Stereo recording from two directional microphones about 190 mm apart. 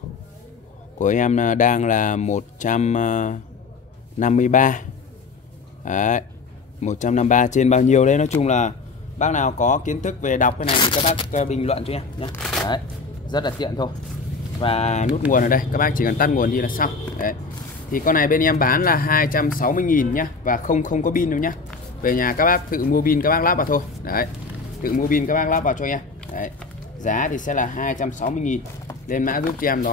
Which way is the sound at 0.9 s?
40° left (ahead or behind).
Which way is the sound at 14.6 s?
35° left (ahead or behind).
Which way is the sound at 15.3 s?
45° left (ahead or behind).